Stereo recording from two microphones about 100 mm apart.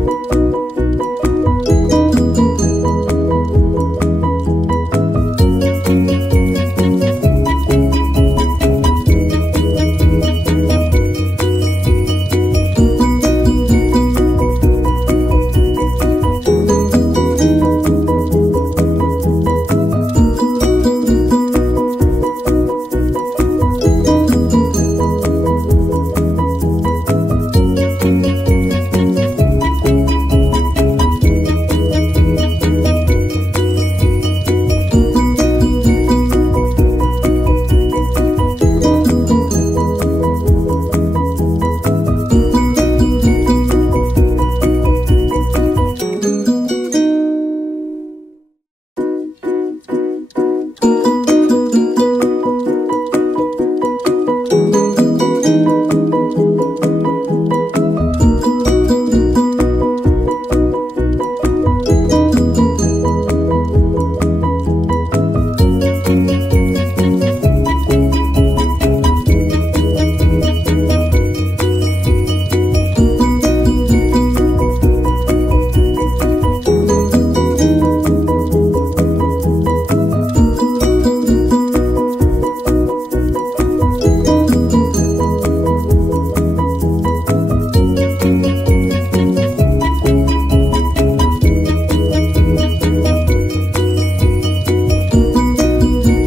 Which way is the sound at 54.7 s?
5° left (ahead or behind).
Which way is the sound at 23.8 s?
Centre (ahead or behind).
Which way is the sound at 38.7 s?
Centre (ahead or behind).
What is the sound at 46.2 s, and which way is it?
Music, 5° left (ahead or behind).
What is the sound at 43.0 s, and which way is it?
Music, centre (ahead or behind).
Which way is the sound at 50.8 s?
5° left (ahead or behind).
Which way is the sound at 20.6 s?
5° left (ahead or behind).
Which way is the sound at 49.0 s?
15° right (ahead or behind).